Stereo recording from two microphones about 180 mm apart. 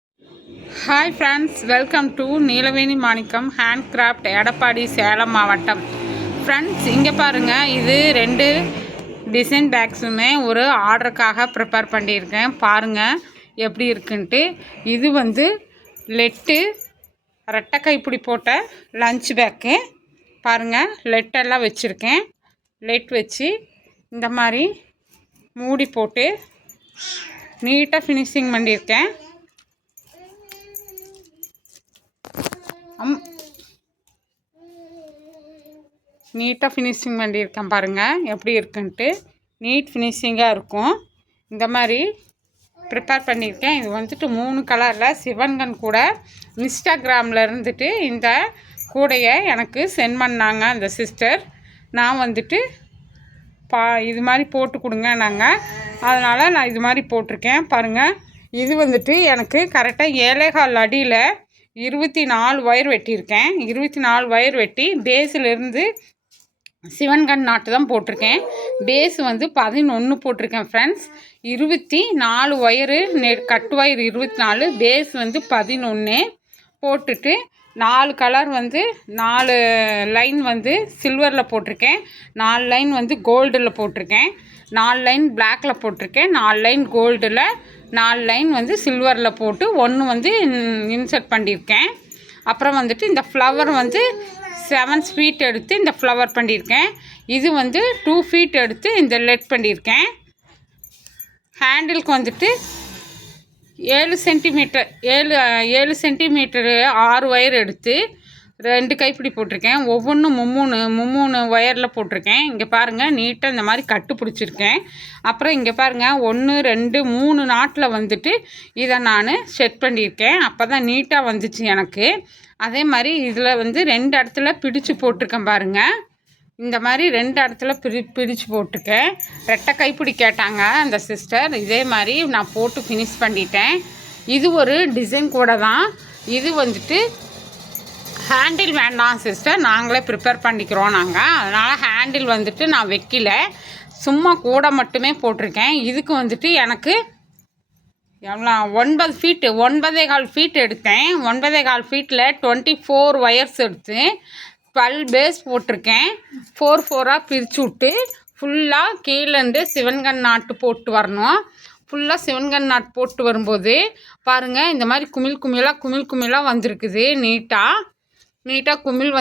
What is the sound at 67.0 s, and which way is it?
A woman's voice, 5° left (ahead or behind).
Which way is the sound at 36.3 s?
30° left (ahead or behind).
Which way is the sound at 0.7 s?
Centre (ahead or behind).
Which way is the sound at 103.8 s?
5° left (ahead or behind).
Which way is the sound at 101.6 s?
Centre (ahead or behind).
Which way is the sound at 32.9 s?
30° left (ahead or behind).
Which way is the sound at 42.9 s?
Centre (ahead or behind).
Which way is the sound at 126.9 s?
Centre (ahead or behind).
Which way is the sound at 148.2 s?
Centre (ahead or behind).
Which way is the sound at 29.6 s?
20° left (ahead or behind).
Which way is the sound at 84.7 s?
10° left (ahead or behind).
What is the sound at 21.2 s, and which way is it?
A woman's voice, centre (ahead or behind).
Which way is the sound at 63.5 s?
Centre (ahead or behind).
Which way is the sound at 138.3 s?
Centre (ahead or behind).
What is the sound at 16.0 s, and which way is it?
A woman's voice, centre (ahead or behind).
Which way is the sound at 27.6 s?
10° left (ahead or behind).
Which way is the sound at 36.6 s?
10° left (ahead or behind).